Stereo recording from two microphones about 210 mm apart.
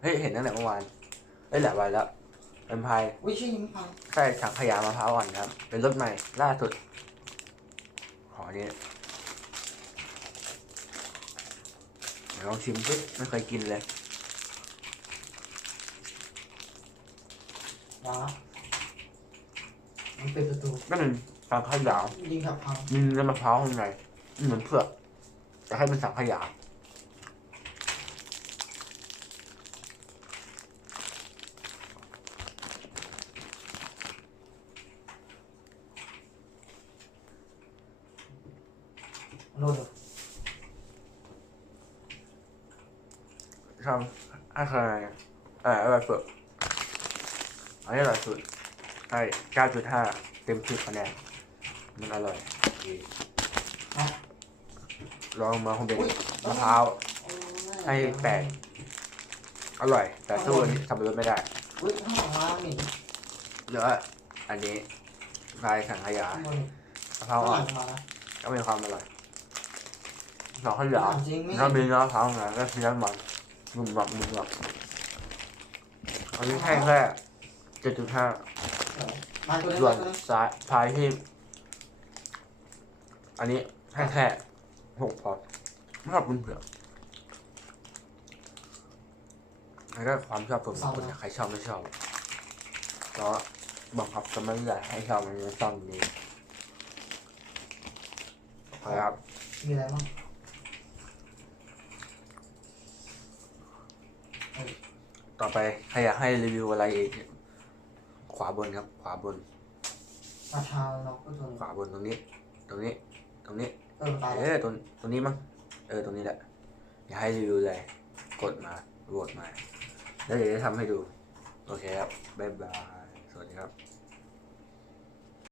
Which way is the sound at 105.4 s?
Centre (ahead or behind).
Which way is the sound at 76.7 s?
Centre (ahead or behind).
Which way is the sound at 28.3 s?
5° right (ahead or behind).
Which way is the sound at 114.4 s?
5° right (ahead or behind).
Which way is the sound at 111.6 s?
Centre (ahead or behind).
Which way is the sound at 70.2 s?
5° right (ahead or behind).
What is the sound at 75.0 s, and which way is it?
Crumpling, 35° left (ahead or behind).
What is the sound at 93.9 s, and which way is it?
Speech, 5° right (ahead or behind).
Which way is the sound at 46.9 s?
5° left (ahead or behind).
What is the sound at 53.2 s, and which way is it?
Crumpling, 10° left (ahead or behind).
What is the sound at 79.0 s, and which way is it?
Speech, 40° left (ahead or behind).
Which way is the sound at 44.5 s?
5° right (ahead or behind).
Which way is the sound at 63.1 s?
10° right (ahead or behind).